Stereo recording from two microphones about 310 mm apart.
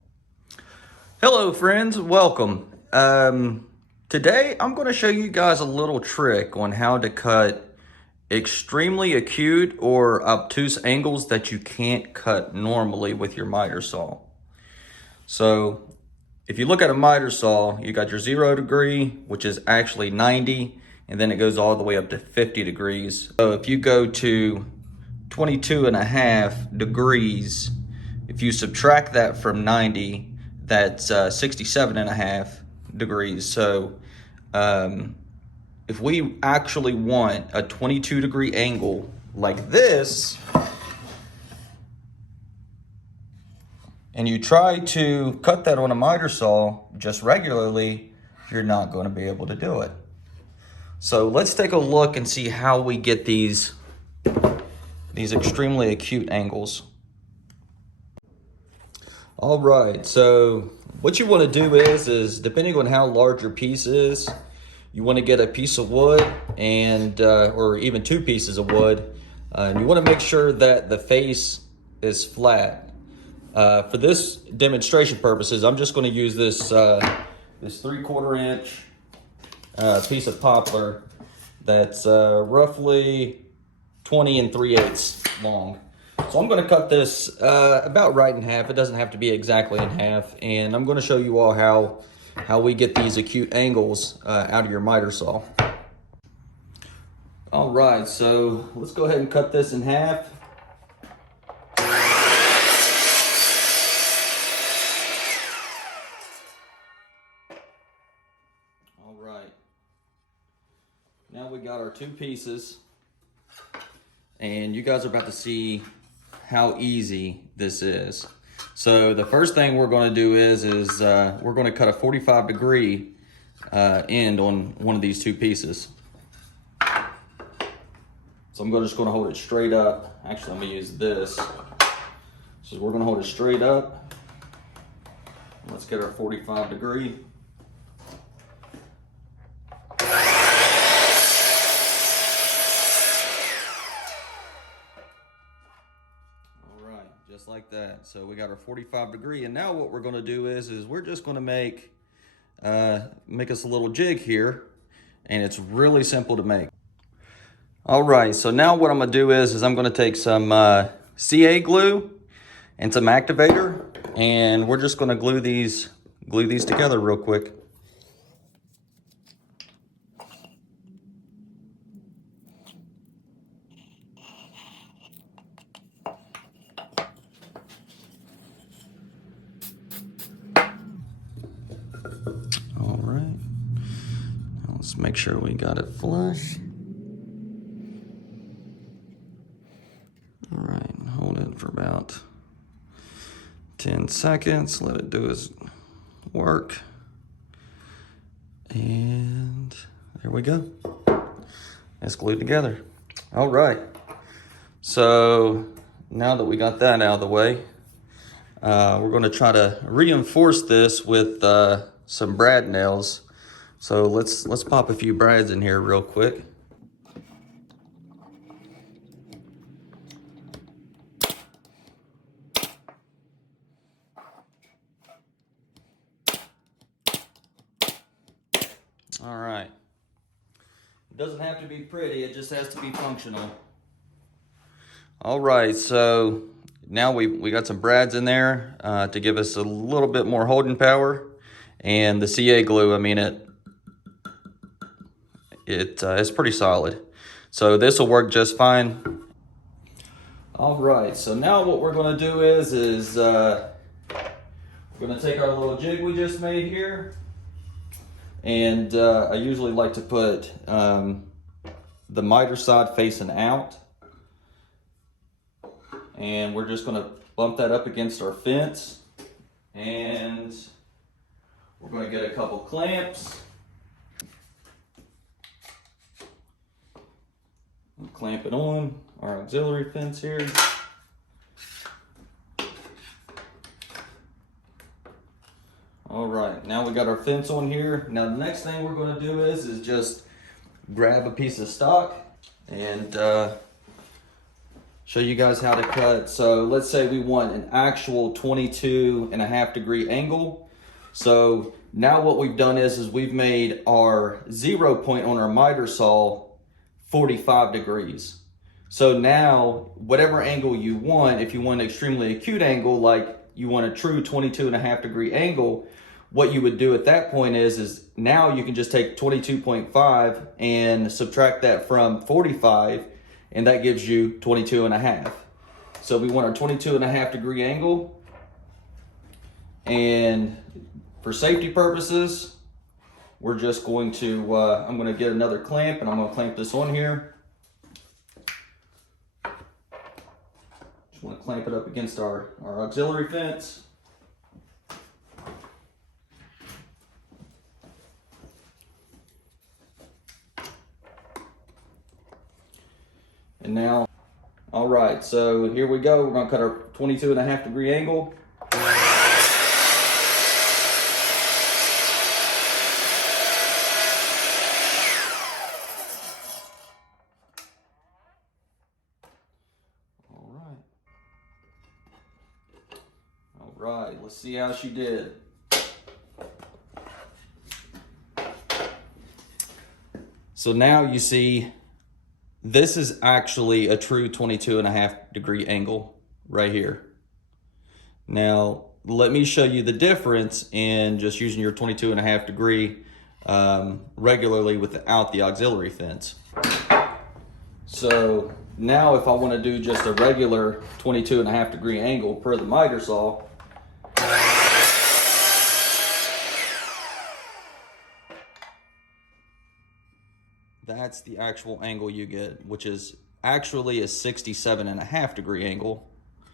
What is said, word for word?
Hello friends, welcome. Um, today I'm going to show you guys a little trick on how to cut extremely acute or obtuse angles that you can't cut normally with your miter saw. So if you look at a miter saw, you got your zero degree, which is actually ninety, and then it goes all the way up to fifty degrees. So if you go to twenty-two and a half degrees, if you subtract that from ninety, that's uh, sixty-seven and a half degrees. So um, if we actually want a twenty-two degree angle like this, and you try to cut that on a miter saw just regularly, you're not going to be able to do it. So let's take a look and see how we get these, these extremely acute angles. All right, so what you want to do is, is depending on how large your piece is, you want to get a piece of wood and, uh, or even two pieces of wood, uh, and you want to make sure that the face is flat. Uh, for this demonstration purposes, I'm just going to use this, uh, this three quarter inch uh, piece of poplar that's uh, roughly twenty and three eighths long. So I'm going to cut this uh, about right in half. It doesn't have to be exactly in half. And I'm going to show you all how, how we get these acute angles uh, out of your miter saw. All right, so let's go ahead and cut this in half. All right. Now we got our two pieces. And you guys are about to see how easy this is. So the first thing we're going to do is is uh, we're going to cut a forty-five degree uh, end on one of these two pieces. So I'm going to just going to hold it straight up. Actually, I'm going to use this. So we're going to hold it straight up. Let's get our forty-five degree. Just like that. So we got our forty-five degree, and now what we're going to do is is we're just going to make uh, make us a little jig here, and it's really simple to make. All right, so now what I'm going to do is is I'm going to take some uh, C A glue and some activator, and we're just going to glue these glue these together real quick. All right, now let's make sure we got it flush. All right, hold it for about ten seconds, let it do its work. And there we go. It's glued together. All right, so now that we got that out of the way, uh, we're gonna try to reinforce this with uh, some brad nails. So let's let's pop a few brads in here real quick. All right. It doesn't have to be pretty, it just has to be functional. All right, so now we, we got some brads in there uh, to give us a little bit more holding power. And the C A glue, I mean, it, it uh, it's pretty solid. So this will work just fine. All right, so now what we're gonna do is, is uh, we're gonna take our little jig we just made here. And uh, I usually like to put um, the miter side facing out. And we're just gonna bump that up against our fence. And we're gonna get a couple clamps. And clamp it on our auxiliary fence here. All right, now we got our fence on here. Now the next thing we're gonna do is, is just grab a piece of stock and uh, show you guys how to cut. So let's say we want an actual twenty-two and a half degree angle. So now what we've done is, is we've made our zero point on our miter saw forty-five degrees. So now whatever angle you want, if you want an extremely acute angle, like you want a true twenty-two and a half degree angle, what you would do at that point is, is now you can just take twenty-two point five and subtract that from forty-five, and that gives you twenty-two and a half. So we want our twenty-two and a half degree angle. And for safety purposes, we're just going to, uh, I'm gonna get another clamp and I'm gonna clamp this on here. Just wanna clamp it up against our, our auxiliary fence. And now, all right, so here we go. We're gonna cut our twenty-two and a half degree angle. All right. All right, let's see how she did. So now you see, this is actually a true twenty-two and a half degree angle right here. Now, let me show you the difference in just using your twenty-two and a half degree um, regularly without the auxiliary fence. So now if I want to do just a regular twenty-two and a half degree angle per the miter saw, that's the actual angle you get, which is actually a sixty-seven and a half degree angle.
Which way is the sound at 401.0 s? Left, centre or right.
Centre.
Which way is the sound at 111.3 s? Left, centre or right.
Left.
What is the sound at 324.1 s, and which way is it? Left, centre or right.
Speech, left.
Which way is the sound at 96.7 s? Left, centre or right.
Left.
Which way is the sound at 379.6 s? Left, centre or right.
Left.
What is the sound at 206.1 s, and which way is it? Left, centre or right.
Speech, centre.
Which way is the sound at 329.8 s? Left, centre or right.
Left.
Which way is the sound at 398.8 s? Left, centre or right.
Left.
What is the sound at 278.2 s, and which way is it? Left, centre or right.
Speech, left.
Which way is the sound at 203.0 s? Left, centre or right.
Centre.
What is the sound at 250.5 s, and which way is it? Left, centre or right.
Speech, left.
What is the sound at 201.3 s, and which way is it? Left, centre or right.
Speech, centre.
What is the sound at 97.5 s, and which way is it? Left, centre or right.
Speech, left.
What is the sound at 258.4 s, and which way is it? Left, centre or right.
Speech, left.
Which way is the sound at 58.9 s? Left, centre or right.
Centre.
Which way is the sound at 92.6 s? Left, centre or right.
Centre.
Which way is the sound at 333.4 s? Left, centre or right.
Left.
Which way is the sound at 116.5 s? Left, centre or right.
Left.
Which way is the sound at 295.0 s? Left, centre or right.
Left.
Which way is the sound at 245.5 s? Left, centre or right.
Centre.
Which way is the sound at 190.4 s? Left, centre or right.
Left.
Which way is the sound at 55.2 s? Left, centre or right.
Centre.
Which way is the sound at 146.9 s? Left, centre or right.
Left.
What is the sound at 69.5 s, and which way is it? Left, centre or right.
Speech, centre.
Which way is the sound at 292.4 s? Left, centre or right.
Centre.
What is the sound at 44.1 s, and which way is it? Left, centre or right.
A man's voice, centre.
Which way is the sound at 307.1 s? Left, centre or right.
Left.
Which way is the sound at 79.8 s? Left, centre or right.
Centre.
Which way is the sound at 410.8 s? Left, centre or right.
Left.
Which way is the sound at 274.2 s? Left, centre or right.
Centre.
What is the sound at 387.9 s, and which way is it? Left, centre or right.
Speech, left.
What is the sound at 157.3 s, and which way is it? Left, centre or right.
Speech, centre.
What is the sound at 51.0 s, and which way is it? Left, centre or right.
Speech, centre.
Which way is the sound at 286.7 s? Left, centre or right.
Centre.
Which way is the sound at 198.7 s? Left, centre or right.
Left.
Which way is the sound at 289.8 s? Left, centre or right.
Left.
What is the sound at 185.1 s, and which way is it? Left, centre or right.
Speech, left.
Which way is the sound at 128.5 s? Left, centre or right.
Left.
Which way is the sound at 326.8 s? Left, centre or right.
Left.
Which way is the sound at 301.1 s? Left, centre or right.
Left.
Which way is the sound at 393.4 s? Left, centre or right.
Left.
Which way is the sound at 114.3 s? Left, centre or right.
Left.